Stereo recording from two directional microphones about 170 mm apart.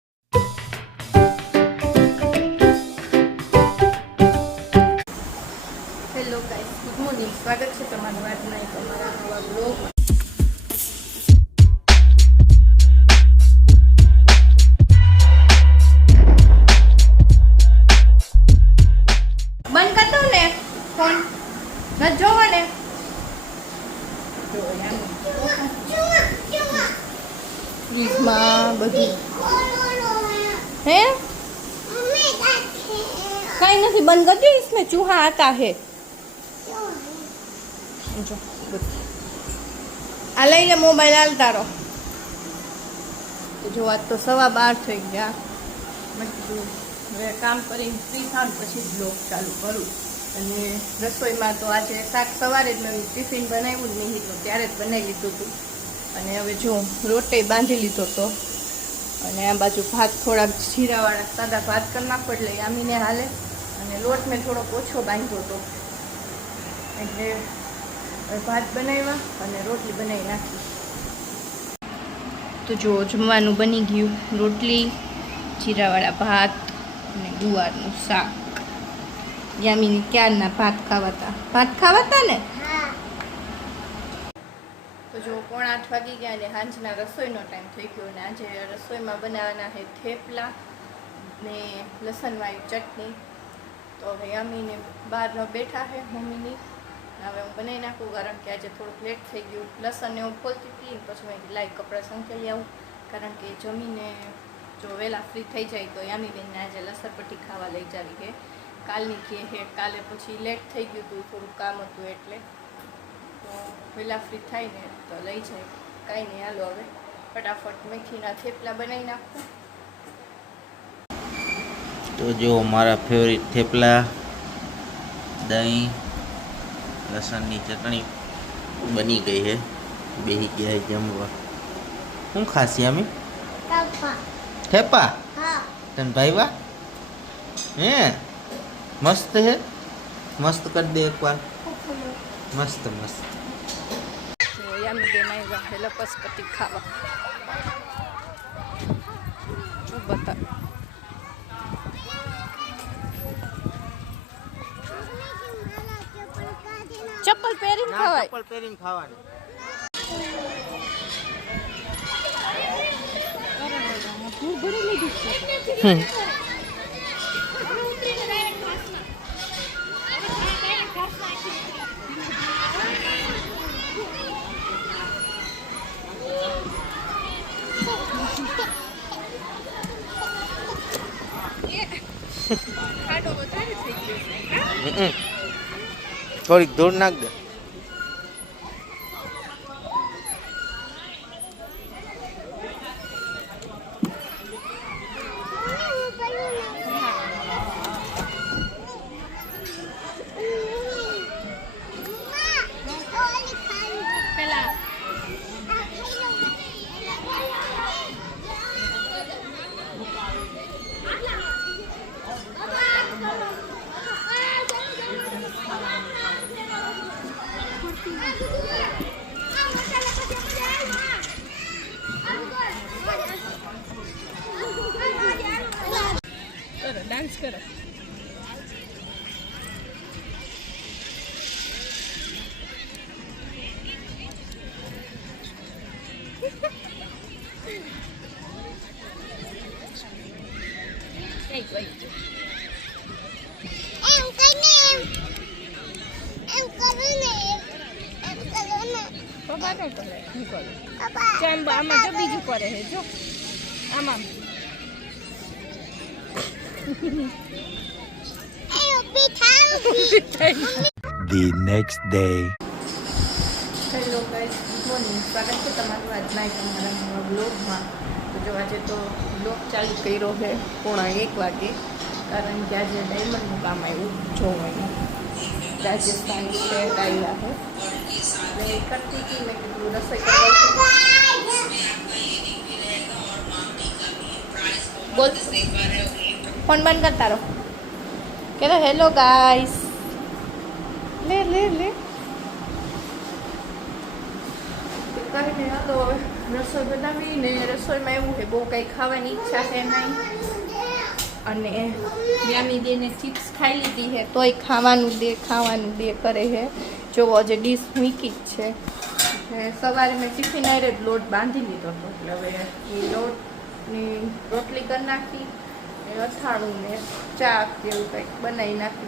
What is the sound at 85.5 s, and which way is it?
A woman's voice, 20° left (ahead or behind).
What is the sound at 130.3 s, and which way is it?
Speech, 15° right (ahead or behind).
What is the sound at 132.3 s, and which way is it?
Speech, 15° right (ahead or behind).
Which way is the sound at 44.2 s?
5° left (ahead or behind).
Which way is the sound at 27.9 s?
25° left (ahead or behind).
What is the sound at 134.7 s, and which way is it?
Speech, 15° right (ahead or behind).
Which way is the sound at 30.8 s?
Centre (ahead or behind).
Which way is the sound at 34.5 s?
10° right (ahead or behind).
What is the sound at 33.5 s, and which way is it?
A child's voice, 25° left (ahead or behind).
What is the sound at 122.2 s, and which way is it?
Speech, centre (ahead or behind).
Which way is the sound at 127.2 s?
5° right (ahead or behind).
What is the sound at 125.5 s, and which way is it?
Speech, centre (ahead or behind).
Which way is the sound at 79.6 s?
10° right (ahead or behind).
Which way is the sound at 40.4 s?
10° left (ahead or behind).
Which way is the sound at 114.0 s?
15° left (ahead or behind).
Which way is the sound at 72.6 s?
5° left (ahead or behind).